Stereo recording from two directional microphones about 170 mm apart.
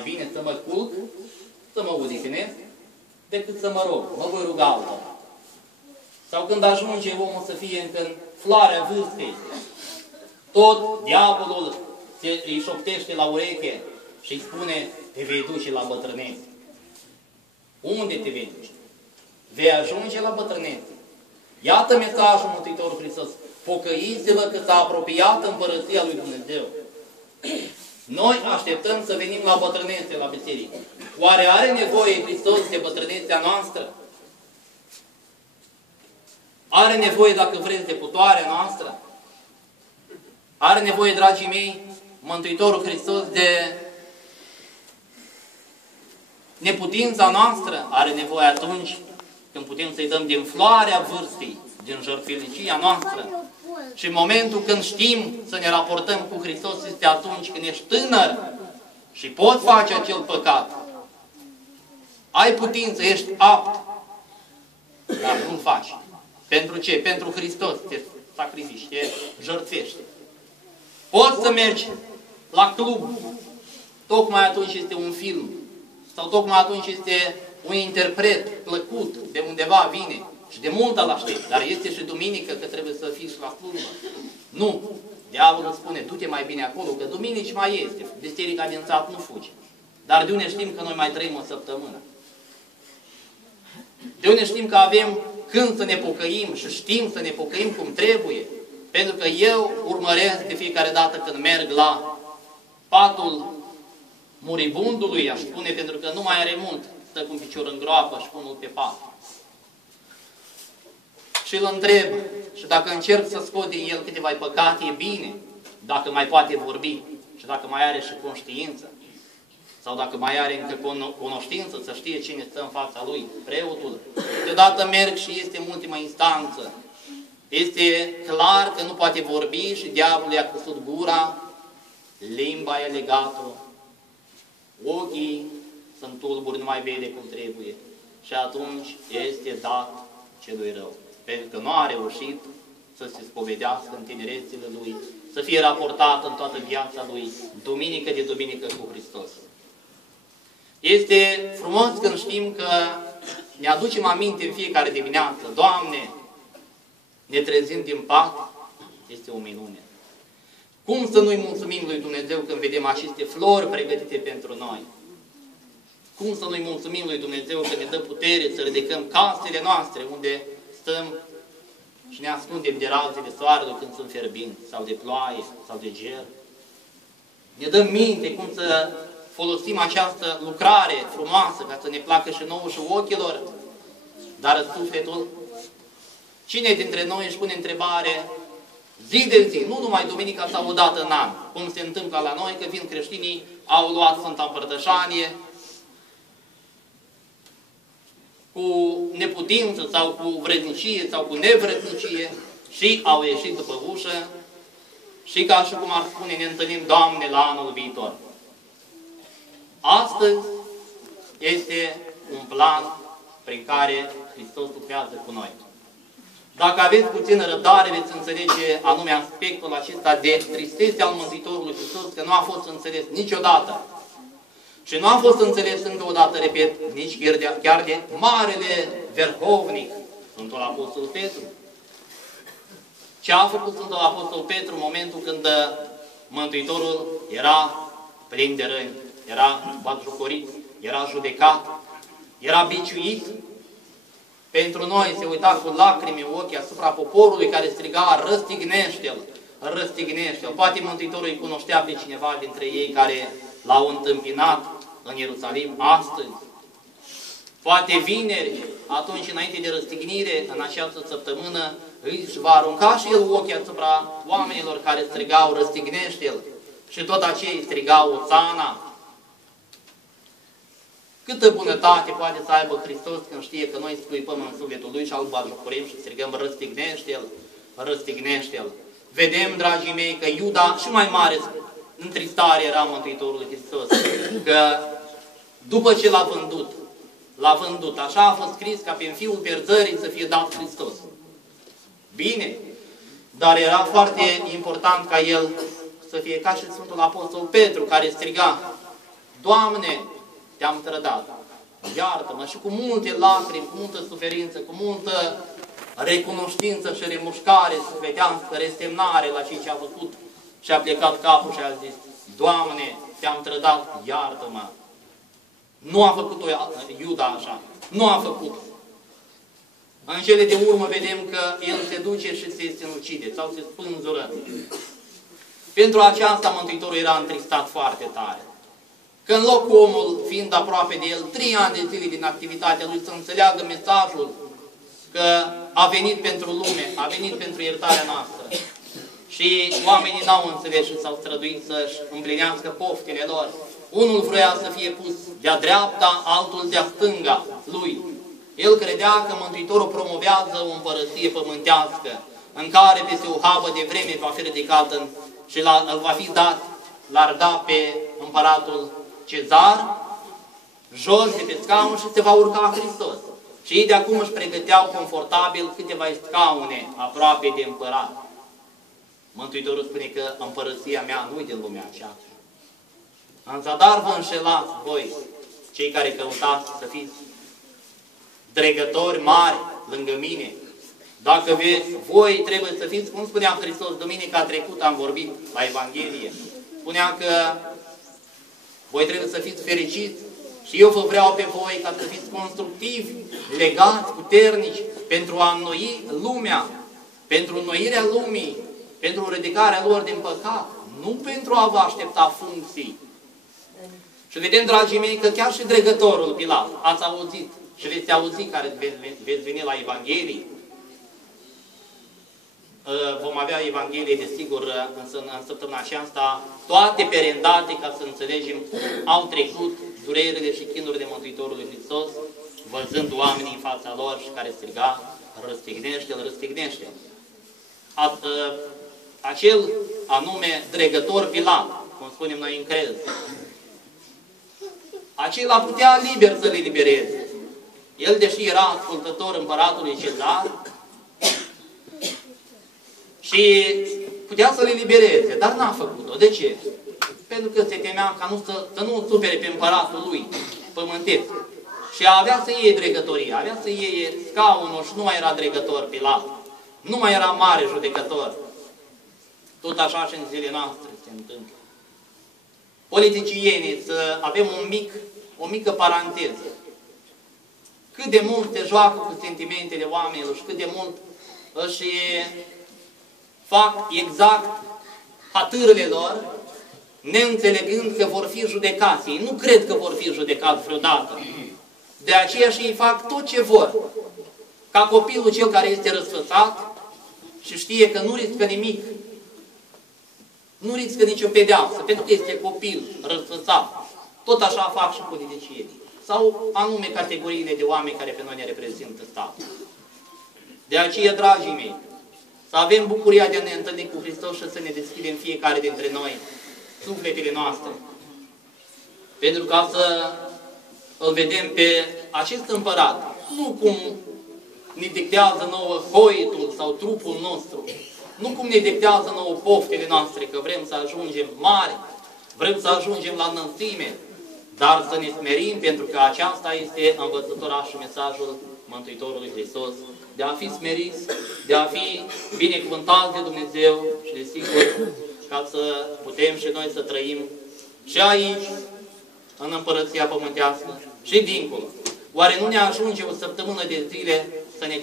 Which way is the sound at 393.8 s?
Centre (ahead or behind).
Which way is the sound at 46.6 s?
Centre (ahead or behind).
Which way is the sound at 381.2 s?
5° right (ahead or behind).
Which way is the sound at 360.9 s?
Centre (ahead or behind).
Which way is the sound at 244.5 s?
Centre (ahead or behind).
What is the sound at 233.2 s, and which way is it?
A man's voice, centre (ahead or behind).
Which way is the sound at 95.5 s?
Centre (ahead or behind).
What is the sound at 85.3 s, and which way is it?
A man's voice, centre (ahead or behind).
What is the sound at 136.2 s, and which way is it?
A man's voice, centre (ahead or behind).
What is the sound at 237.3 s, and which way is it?
A man's voice, centre (ahead or behind).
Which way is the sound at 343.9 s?
Centre (ahead or behind).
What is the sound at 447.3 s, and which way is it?
A man's voice, 5° right (ahead or behind).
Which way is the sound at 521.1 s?
5° right (ahead or behind).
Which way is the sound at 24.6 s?
50° right (ahead or behind).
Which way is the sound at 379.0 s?
5° right (ahead or behind).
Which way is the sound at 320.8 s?
5° right (ahead or behind).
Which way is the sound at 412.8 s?
5° right (ahead or behind).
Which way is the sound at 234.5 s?
Centre (ahead or behind).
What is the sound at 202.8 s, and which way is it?
A man's voice, centre (ahead or behind).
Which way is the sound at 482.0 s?
Centre (ahead or behind).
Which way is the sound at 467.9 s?
Centre (ahead or behind).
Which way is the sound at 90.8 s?
Centre (ahead or behind).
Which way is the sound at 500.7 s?
Centre (ahead or behind).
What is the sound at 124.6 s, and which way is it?
A man's voice, centre (ahead or behind).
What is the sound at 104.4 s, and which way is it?
A man's voice, centre (ahead or behind).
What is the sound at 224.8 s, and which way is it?
A man's voice, centre (ahead or behind).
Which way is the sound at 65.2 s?
Centre (ahead or behind).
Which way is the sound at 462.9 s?
Centre (ahead or behind).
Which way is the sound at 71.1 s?
Centre (ahead or behind).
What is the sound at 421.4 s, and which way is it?
A man's voice, centre (ahead or behind).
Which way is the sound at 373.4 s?
5° right (ahead or behind).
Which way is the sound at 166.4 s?
Centre (ahead or behind).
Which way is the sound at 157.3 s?
Centre (ahead or behind).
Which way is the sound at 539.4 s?
Centre (ahead or behind).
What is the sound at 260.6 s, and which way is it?
A man's voice, centre (ahead or behind).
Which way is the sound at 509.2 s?
Centre (ahead or behind).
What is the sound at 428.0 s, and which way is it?
A man's voice, centre (ahead or behind).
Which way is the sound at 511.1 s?
Centre (ahead or behind).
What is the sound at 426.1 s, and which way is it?
A man's voice, centre (ahead or behind).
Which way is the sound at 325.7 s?
5° right (ahead or behind).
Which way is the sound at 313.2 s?
Centre (ahead or behind).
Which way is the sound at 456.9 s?
Centre (ahead or behind).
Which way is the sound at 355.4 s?
Centre (ahead or behind).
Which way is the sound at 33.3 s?
50° right (ahead or behind).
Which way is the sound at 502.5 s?
Centre (ahead or behind).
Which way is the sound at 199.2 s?
5° right (ahead or behind).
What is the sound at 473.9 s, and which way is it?
A man's voice, 5° right (ahead or behind).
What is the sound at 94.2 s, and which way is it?
A man's voice, 5° right (ahead or behind).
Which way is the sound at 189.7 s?
Centre (ahead or behind).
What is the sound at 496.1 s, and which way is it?
A man's voice, centre (ahead or behind).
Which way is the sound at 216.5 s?
Centre (ahead or behind).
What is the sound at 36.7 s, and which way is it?
A man's voice, 40° right (ahead or behind).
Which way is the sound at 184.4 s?
Centre (ahead or behind).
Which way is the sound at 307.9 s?
5° right (ahead or behind).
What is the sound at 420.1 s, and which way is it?
A man's voice, centre (ahead or behind).